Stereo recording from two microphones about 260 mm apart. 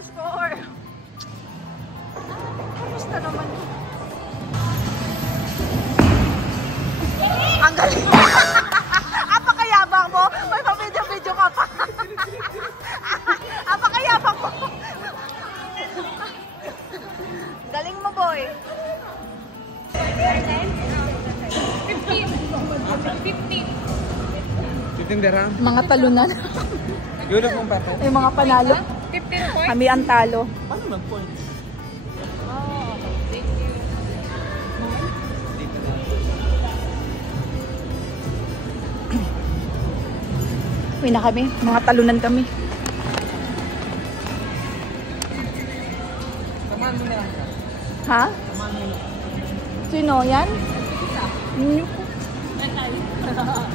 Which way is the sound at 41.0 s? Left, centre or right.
Centre.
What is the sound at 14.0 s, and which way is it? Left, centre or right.
Hubbub, centre.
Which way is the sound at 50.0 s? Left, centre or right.
Centre.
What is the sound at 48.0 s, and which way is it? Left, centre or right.
A woman's voice, centre.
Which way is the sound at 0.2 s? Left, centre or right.
Centre.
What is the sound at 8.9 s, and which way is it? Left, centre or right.
Hubbub, centre.